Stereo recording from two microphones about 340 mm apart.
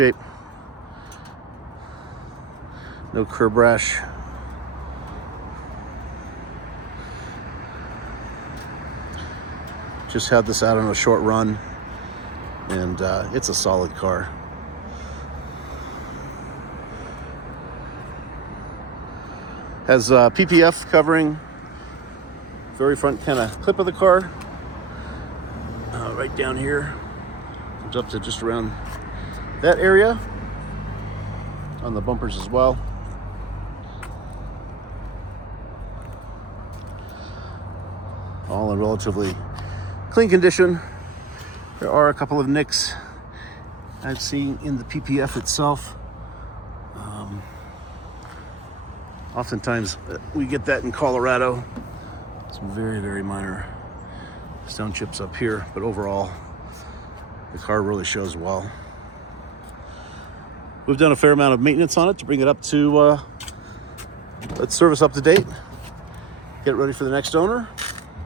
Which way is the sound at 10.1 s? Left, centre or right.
Centre.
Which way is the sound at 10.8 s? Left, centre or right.
Right.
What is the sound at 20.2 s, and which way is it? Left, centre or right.
Speech, right.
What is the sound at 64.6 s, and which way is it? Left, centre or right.
Speech, right.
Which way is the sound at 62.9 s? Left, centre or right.
Right.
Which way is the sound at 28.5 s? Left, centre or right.
Centre.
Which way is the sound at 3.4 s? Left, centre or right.
Right.